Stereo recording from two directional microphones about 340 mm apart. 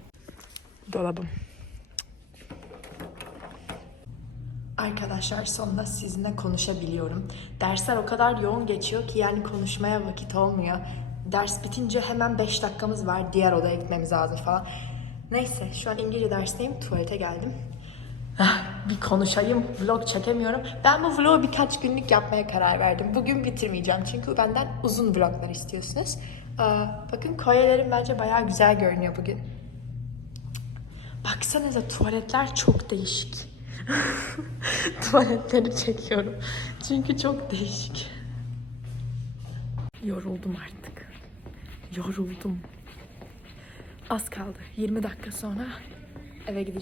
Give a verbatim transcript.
dolabım. Arkadaşlar sonunda sizinle konuşabiliyorum. Dersler o kadar yoğun geçiyor ki yani konuşmaya vakit olmuyor. Ders bitince hemen beş dakikamız var. Diğer odaya gitmemiz lazım falan. Neyse şu an İngilizce dersteyim. Tuvalete geldim. Bir konuşayım. Vlog çekemiyorum. Ben bu vlogu birkaç günlük yapmaya karar verdim. Bugün bitirmeyeceğim. Çünkü benden uzun vloglar istiyorsunuz. Bakın kolyelerim bence bayağı güzel görünüyor bugün. Baksanıza tuvaletler çok değişik. Tuvaletleri çekiyorum. Çünkü çok değişik. Yoruldum artık. Yoruldum. Az kaldı. yirmi dakika sonra eve gideceğim.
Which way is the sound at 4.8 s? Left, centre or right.
Centre.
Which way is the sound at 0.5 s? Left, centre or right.
Centre.